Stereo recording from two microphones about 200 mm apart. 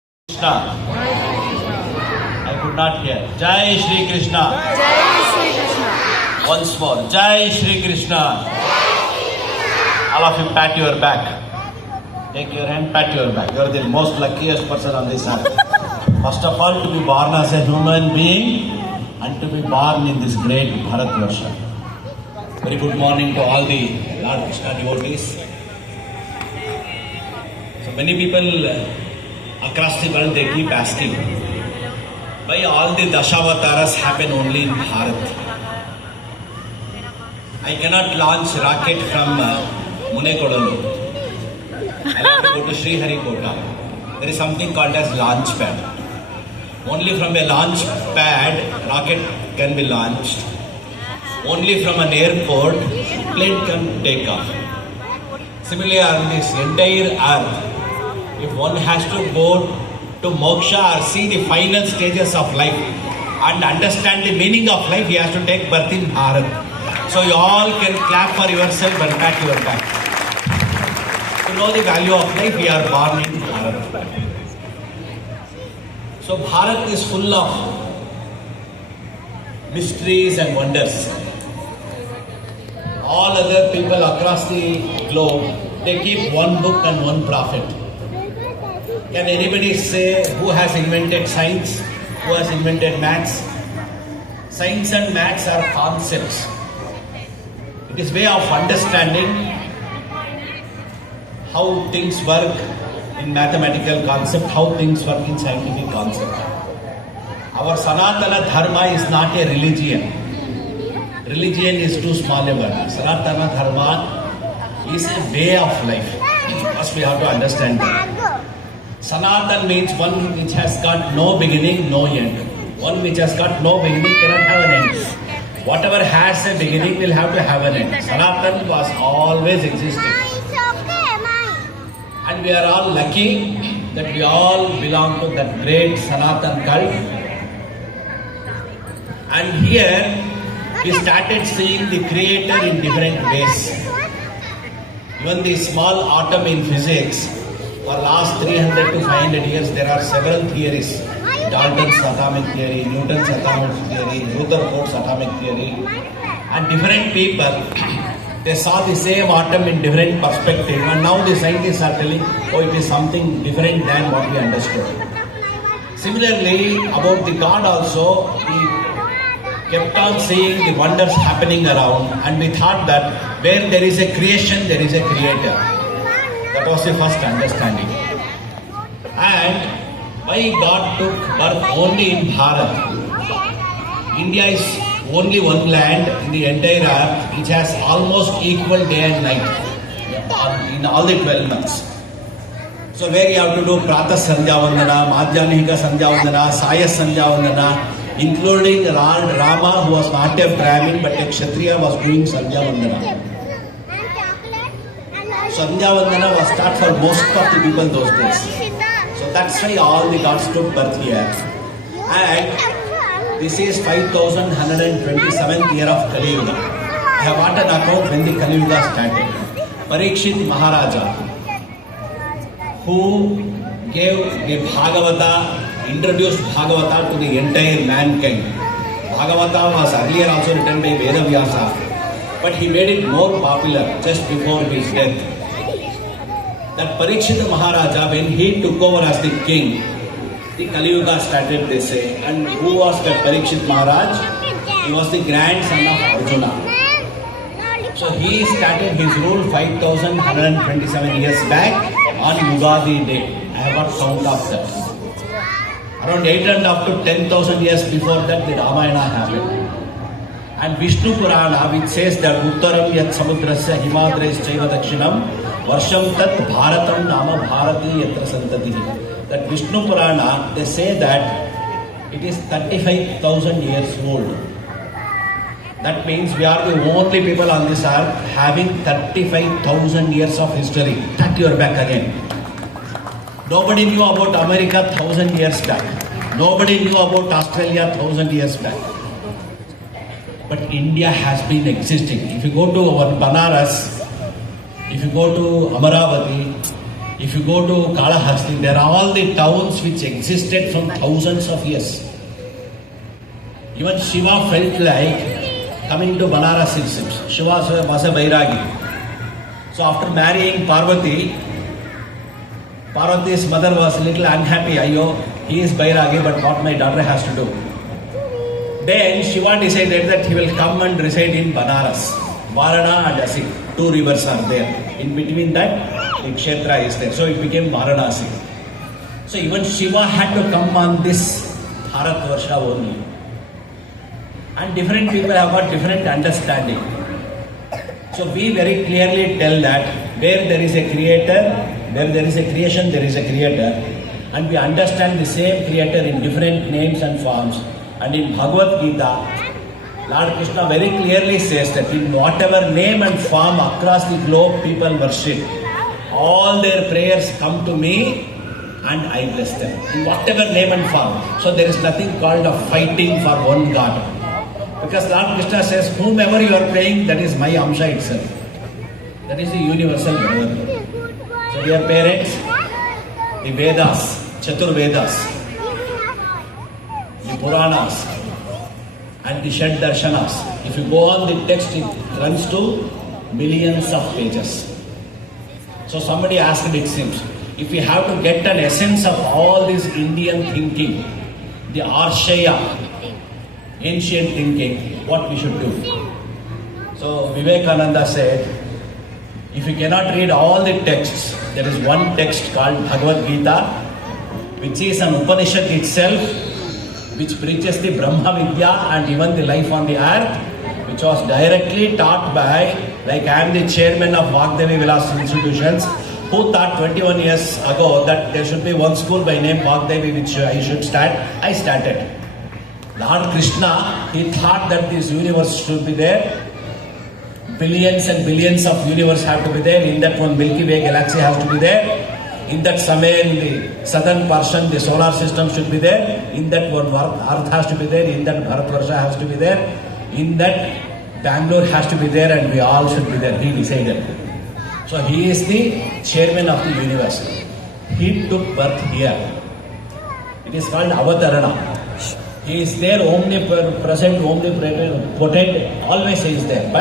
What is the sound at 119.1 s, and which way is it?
Speech, 45° right (ahead or behind).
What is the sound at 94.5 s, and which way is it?
A man's voice, 45° right (ahead or behind).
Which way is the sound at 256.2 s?
45° right (ahead or behind).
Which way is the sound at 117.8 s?
10° left (ahead or behind).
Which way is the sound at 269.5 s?
45° right (ahead or behind).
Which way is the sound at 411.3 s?
45° right (ahead or behind).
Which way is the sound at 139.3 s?
45° right (ahead or behind).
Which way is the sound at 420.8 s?
45° right (ahead or behind).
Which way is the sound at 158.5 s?
45° right (ahead or behind).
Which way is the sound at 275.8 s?
45° right (ahead or behind).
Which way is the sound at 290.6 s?
45° right (ahead or behind).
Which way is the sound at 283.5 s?
45° right (ahead or behind).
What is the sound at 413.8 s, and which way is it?
A man's voice, 45° right (ahead or behind).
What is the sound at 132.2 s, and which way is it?
A man's voice, 45° right (ahead or behind).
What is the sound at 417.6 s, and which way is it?
A man's voice, 45° right (ahead or behind).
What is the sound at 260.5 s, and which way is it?
A man's voice, 45° right (ahead or behind).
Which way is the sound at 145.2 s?
40° right (ahead or behind).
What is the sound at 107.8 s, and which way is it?
A man's voice, 45° right (ahead or behind).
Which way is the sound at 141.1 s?
45° right (ahead or behind).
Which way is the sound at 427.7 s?
45° right (ahead or behind).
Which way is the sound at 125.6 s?
45° right (ahead or behind).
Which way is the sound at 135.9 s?
45° right (ahead or behind).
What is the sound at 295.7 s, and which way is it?
A man's voice, 45° right (ahead or behind).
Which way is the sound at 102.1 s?
45° right (ahead or behind).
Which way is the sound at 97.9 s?
45° right (ahead or behind).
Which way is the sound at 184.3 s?
45° right (ahead or behind).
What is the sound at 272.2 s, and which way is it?
A man's voice, 45° right (ahead or behind).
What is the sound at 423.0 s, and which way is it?
A man's voice, 45° right (ahead or behind).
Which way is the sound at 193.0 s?
45° right (ahead or behind).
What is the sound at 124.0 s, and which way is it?
Speech, 5° left (ahead or behind).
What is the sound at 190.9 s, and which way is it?
A man's voice, 45° right (ahead or behind).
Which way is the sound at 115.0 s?
45° right (ahead or behind).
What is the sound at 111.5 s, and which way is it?
A man's voice, 45° right (ahead or behind).